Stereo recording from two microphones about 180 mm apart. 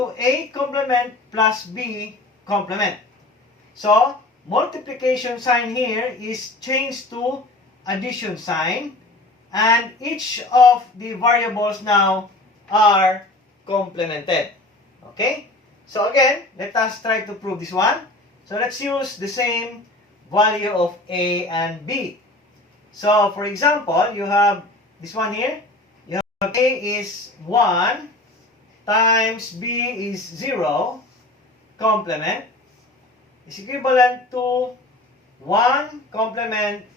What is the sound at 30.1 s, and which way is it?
Speech, 20° left (ahead or behind).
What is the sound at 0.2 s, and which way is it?
Speech, 25° left (ahead or behind).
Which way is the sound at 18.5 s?
25° left (ahead or behind).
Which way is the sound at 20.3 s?
25° left (ahead or behind).